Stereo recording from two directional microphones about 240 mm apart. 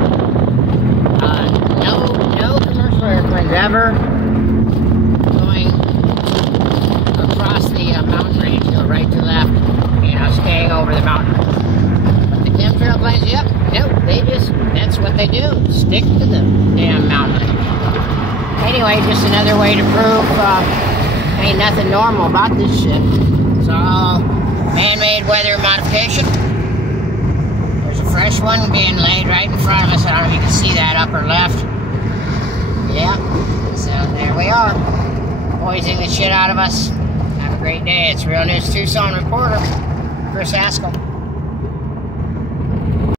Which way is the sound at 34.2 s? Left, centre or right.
Right.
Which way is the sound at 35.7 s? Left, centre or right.
Right.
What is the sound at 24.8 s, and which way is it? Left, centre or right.
Speech, right.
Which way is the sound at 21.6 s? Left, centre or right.
Centre.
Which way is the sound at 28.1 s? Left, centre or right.
Right.